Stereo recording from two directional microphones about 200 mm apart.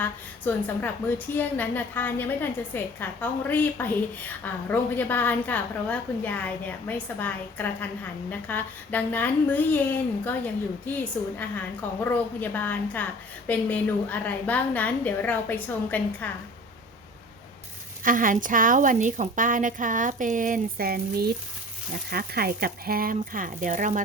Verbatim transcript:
ส่วนสำหรับมื้อเที่ยงนั้นนะทานยังไม่ทันจะเสร็จค่ะต้องรีบไปโรงพยาบาลค่ะเพราะว่าคุณยายเนี่ยไม่สบายกระทันหันนะคะดังนั้นมื้อเย็นก็ยังอยู่ที่ศูนย์อาหารของโรงพยาบาลค่ะเป็นเมนูอะไรบ้างนั้นเดี๋ยวเราไปชมกันค่ะอาหารเช้าวันนี้ของป้านะคะเป็นแซนด์วิชนะคะไข่กับแฮมค่ะเดี๋ยวเรามา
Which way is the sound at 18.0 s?
45° right (ahead or behind).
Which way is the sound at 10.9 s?
5° left (ahead or behind).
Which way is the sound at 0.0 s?
10° left (ahead or behind).